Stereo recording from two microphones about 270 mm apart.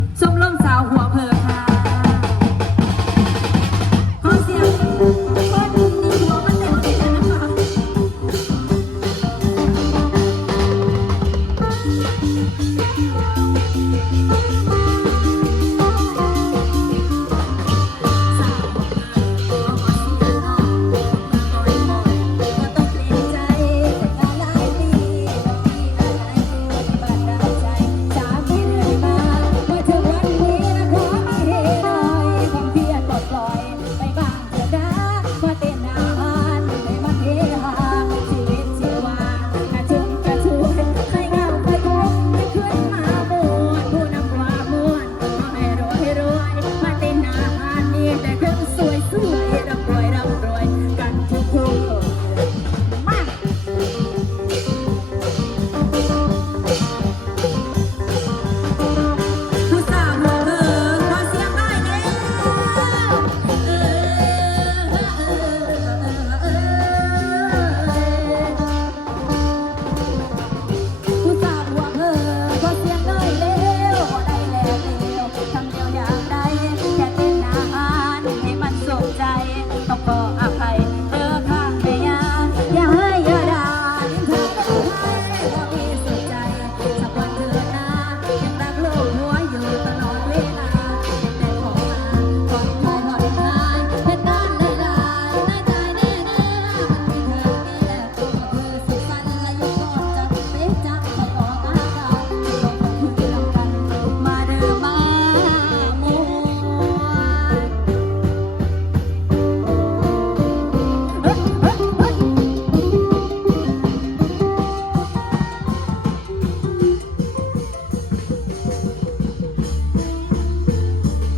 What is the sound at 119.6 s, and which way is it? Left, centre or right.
Music, left.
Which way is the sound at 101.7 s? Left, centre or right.
Centre.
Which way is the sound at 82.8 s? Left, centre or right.
Centre.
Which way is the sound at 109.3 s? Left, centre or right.
Centre.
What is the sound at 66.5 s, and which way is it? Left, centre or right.
Music, centre.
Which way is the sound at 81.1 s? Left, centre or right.
Centre.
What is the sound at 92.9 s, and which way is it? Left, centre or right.
Music, centre.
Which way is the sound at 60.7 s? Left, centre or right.
Centre.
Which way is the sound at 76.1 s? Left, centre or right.
Centre.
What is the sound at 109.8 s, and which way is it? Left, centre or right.
Music, centre.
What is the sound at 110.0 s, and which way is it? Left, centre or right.
Music, centre.